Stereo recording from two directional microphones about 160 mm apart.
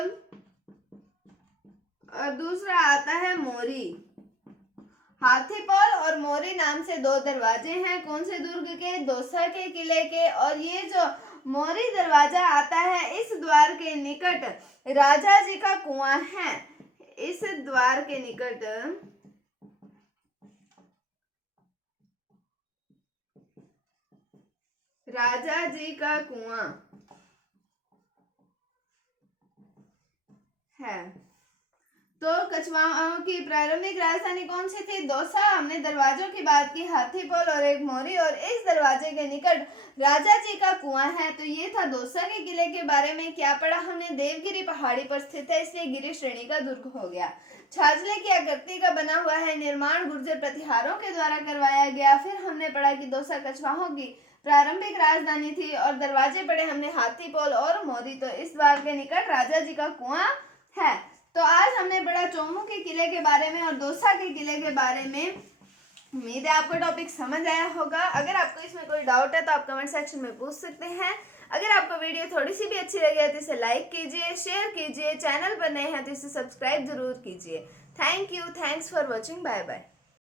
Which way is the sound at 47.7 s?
30° left (ahead or behind).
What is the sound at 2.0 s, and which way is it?
A woman's voice, 15° left (ahead or behind).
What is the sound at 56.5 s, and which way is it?
A woman's voice, 40° left (ahead or behind).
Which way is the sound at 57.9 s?
15° left (ahead or behind).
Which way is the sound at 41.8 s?
25° left (ahead or behind).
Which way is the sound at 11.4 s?
10° left (ahead or behind).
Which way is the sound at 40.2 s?
35° left (ahead or behind).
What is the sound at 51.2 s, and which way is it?
A woman's voice, 25° left (ahead or behind).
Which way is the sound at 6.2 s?
40° left (ahead or behind).